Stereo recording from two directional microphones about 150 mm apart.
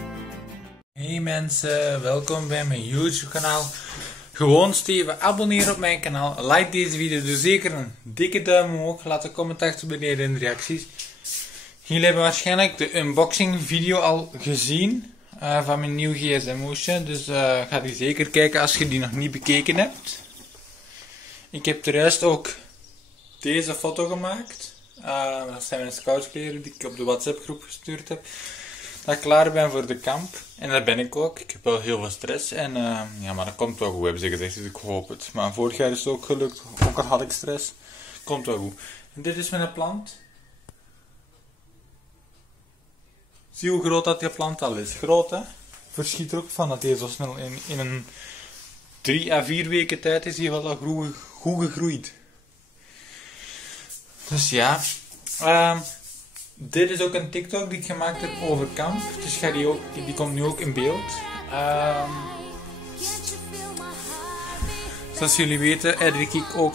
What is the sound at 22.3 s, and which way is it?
Speech, centre (ahead or behind).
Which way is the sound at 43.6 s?
Centre (ahead or behind).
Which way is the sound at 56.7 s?
5° left (ahead or behind).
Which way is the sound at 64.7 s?
Centre (ahead or behind).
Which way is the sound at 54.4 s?
5° right (ahead or behind).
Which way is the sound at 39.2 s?
20° left (ahead or behind).